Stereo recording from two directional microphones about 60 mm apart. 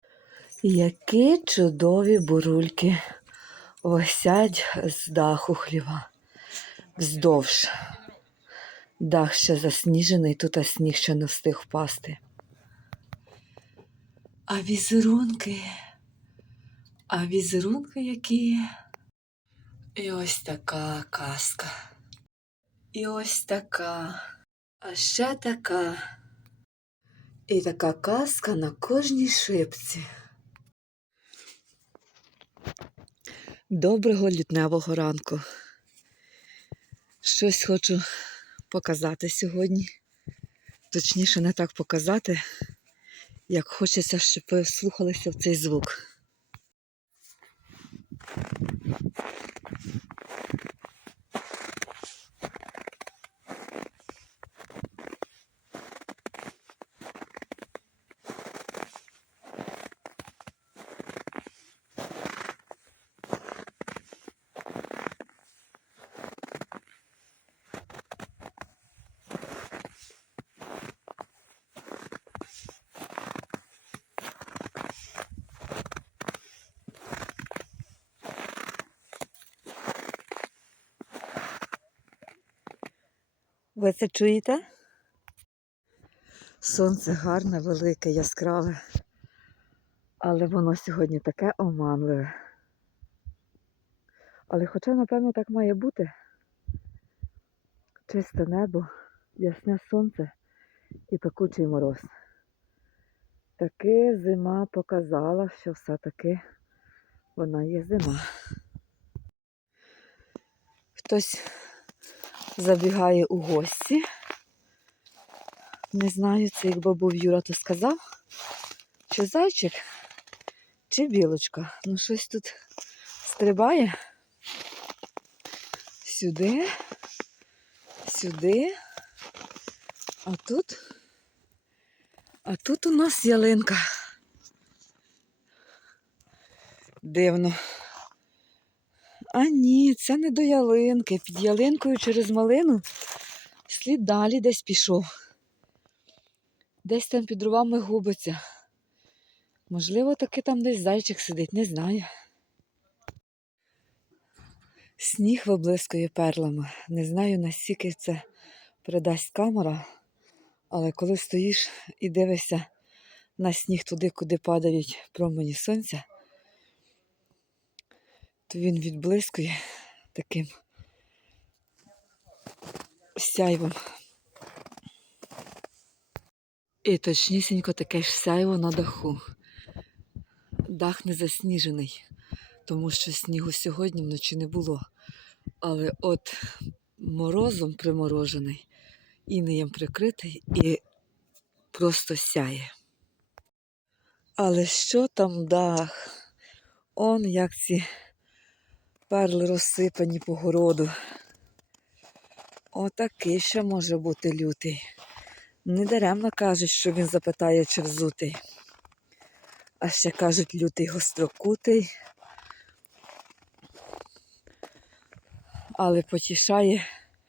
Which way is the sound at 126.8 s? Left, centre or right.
Centre.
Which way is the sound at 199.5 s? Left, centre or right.
Left.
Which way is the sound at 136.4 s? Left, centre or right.
Left.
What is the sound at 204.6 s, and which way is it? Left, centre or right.
Speech, left.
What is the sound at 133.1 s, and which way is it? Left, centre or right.
Speech, left.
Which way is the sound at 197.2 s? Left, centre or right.
Centre.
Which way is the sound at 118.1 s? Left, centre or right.
Left.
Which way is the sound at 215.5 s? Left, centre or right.
Left.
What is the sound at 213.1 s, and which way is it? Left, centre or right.
Horse, left.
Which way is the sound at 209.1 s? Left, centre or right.
Left.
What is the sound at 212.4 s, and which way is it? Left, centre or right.
Biting, left.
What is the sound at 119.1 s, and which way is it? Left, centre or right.
Speech, left.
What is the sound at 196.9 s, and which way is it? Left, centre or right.
Speech, left.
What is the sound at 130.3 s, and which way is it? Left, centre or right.
Speech, centre.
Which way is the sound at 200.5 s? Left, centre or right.
Left.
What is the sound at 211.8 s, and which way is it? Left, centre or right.
Speech, left.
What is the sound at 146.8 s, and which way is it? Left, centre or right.
Speech, right.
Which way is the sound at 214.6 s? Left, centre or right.
Left.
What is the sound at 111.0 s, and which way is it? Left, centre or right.
Whispering, left.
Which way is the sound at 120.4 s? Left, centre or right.
Left.